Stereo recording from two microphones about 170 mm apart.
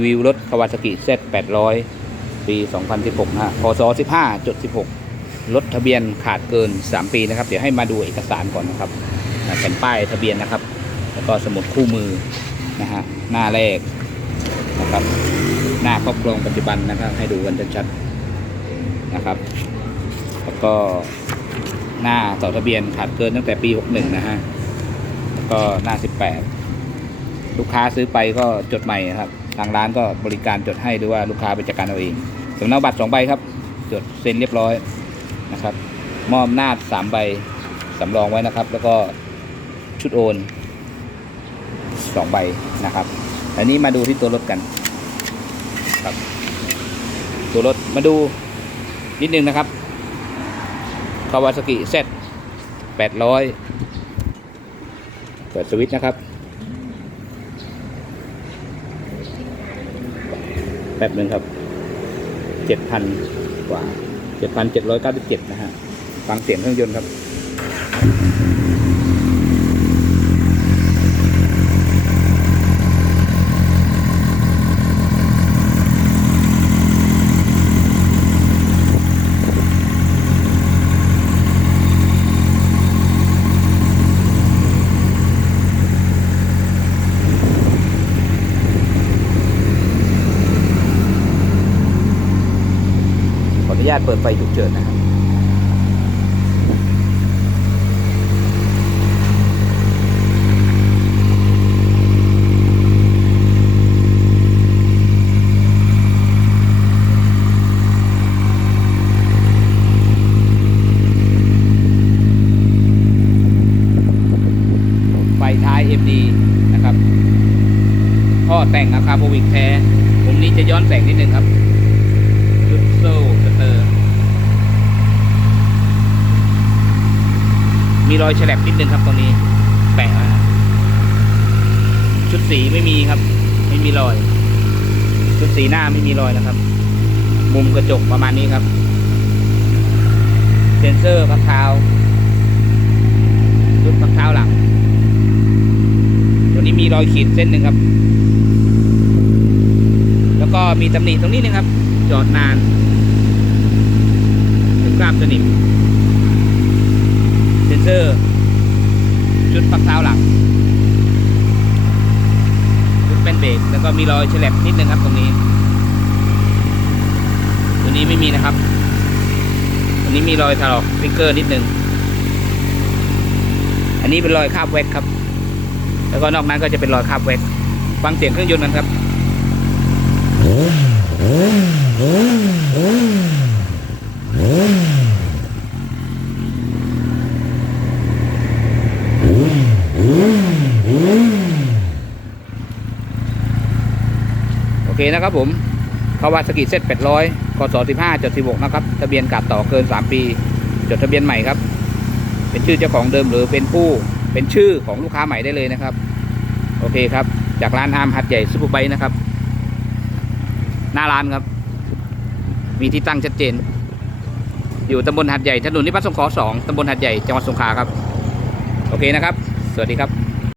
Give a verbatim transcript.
วิวรถ Kawasaki แซด แปดร้อย ปี สองพันสิบหก นะฮะพศ สิบห้าจุดสิบหก รถทะเบียนขาดเกินสามปีนะครับเดี๋ยวให้มาดูเอกสารก่อนนะครับแผ่นป้ายทะเบียนนะครับแล้วก็สมุดคู่มือนะฮะหน้าแรกนะครับหน้าครอบครองปัจจุบันนะครับให้ดูกันชัดๆนะครับแล้วก็หน้าต่อทะเบียนขาดเกินตั้งแต่ปีหกสิบเอ็ดนะฮะแล้วก็หน้าสิบแปดลูกค้าซื้อไปก็จดใหม่ครับทางร้านก็บริการจดให้หรือว่าลูกค้าไปจัดการเอาเองสำเนาบัตรสองใบครับจดเซ็นเรียบร้อยนะครับมอบอำนาจสามใบสำรองไว้นะครับแล้วก็ชุดโอนสองใบนะครับอันนี้มาดูที่ตัวรถกันครับตัวรถมาดูนิดนึงนะครับ Kawasaki แซด แปดร้อย เปิดสวิตช์นะครับแป๊บนึงครับ เจ็ดพัน กว่า เจ็ดพันเจ็ดร้อยเก้าสิบเจ็ด นะฮะฟังเสียงเครื่องยนต์ครับขออนุญาตเปิดไฟฉุกเฉินนะครับไฟท้าย เอ็ม ดี นะครับท่อแต่งอาคาโบวิกแท้มุมนี้จะย้อนแสงนิดนึงครับชุดโซ่สเตอร์มีรอยฉลับนิดนึงครับตรงนี้แปะชุดสีไม่มีครับไม่มีรอยชุดสีหน้าไม่มีรอยนะครับมุมกระจกประมาณนี้ครับเซ็นเซอร์พักเท้าชุดพักเท้าหลังตัวนี้มีรอยขีดเส้นหนึ่งครับแล้วก็มีตำหนิตรงนี้นึงครับจอดนานถึงกล้ามสนิมเซ็นเซอร์จุดพักเท้าหลังจุดเป็นเบรกแล้วก็มีรอยฉลับนิดนึงครับตรงนี้ตัวนี้ไม่มีนะครับตัวนี้มีรอยถลอกสติ๊กเกอร์นิดนึงอันนี้เป็นรอยคราบแว็กครับแล้วก็นอกนั้นก็จะเป็นรอยคราบแว็กฟังเสียงเครื่องยนต์กันครับโอเคนะครับผม Kawasaki แซด แปดร้อย คศ สิบห้าจุดสิบหก นะครับทะเบียนขาดต่อเกินสามปีจดทะเบียนใหม่ครับเป็นชื่อเจ้าของเดิมหรือเป็นผู้เป็นชื่อของลูกค้าใหม่ได้เลยนะครับโอเคครับจากร้านอาร์มหัดใหญ่ซุปเปอร์ไบค์นะครับหน้าร้านครับมีที่ตั้งชัดเจนอยู่ตำบลหัดใหญ่ถนนนิพัฒน์สงขลาสองตำบลหัดใหญ่จังหวัดสงขลาครับโอเคนะครับสวัสดีครับ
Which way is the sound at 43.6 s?
20° left (ahead or behind).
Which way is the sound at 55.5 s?
15° right (ahead or behind).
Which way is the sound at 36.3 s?
10° left (ahead or behind).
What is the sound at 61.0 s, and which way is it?
Speech, 10° right (ahead or behind).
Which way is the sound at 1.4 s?
Centre (ahead or behind).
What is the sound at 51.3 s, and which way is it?
Speech, centre (ahead or behind).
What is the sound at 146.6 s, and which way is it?
Speech, centre (ahead or behind).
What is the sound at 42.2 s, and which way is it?
Speech, 15° left (ahead or behind).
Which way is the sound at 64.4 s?
5° right (ahead or behind).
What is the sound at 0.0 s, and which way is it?
Speech, centre (ahead or behind).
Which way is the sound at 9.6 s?
Centre (ahead or behind).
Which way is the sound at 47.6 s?
10° right (ahead or behind).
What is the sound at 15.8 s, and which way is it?
Speech, centre (ahead or behind).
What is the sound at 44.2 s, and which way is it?
Speech, 20° left (ahead or behind).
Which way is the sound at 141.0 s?
10° right (ahead or behind).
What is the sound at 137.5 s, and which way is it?
Speech, 5° right (ahead or behind).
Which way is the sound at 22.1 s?
Centre (ahead or behind).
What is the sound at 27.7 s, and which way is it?
Speech, 5° left (ahead or behind).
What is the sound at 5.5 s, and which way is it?
Speech, centre (ahead or behind).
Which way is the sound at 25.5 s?
Centre (ahead or behind).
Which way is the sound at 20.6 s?
5° left (ahead or behind).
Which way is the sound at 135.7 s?
10° right (ahead or behind).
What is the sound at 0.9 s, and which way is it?
Speech, 40° left (ahead or behind).